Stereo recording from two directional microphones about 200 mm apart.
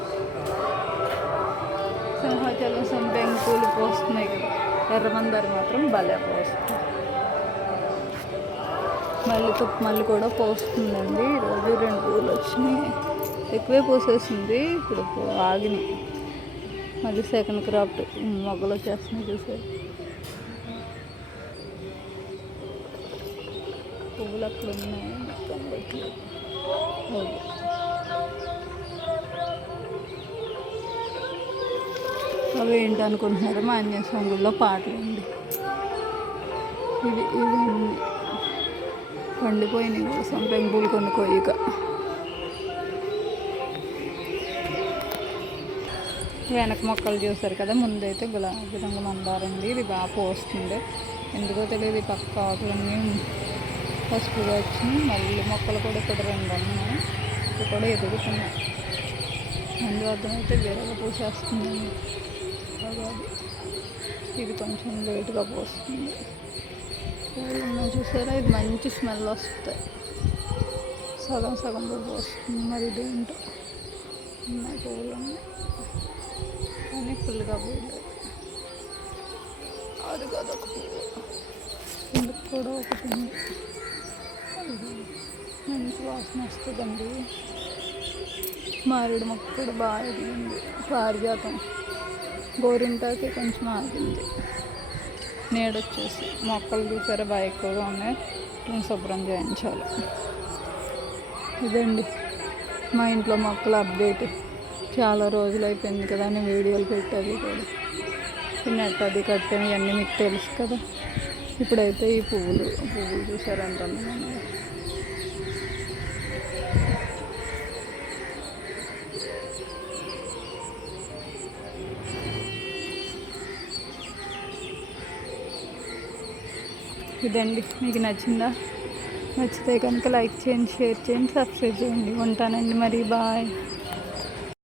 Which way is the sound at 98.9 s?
Centre (ahead or behind).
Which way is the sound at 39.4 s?
15° right (ahead or behind).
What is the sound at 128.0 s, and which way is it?
Speech, 10° right (ahead or behind).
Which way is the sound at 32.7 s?
10° right (ahead or behind).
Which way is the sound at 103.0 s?
15° right (ahead or behind).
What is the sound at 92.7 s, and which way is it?
Speech, 20° right (ahead or behind).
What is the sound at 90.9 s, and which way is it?
Speech, 15° right (ahead or behind).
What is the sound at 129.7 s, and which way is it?
Speech, 15° right (ahead or behind).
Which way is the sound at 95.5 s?
Centre (ahead or behind).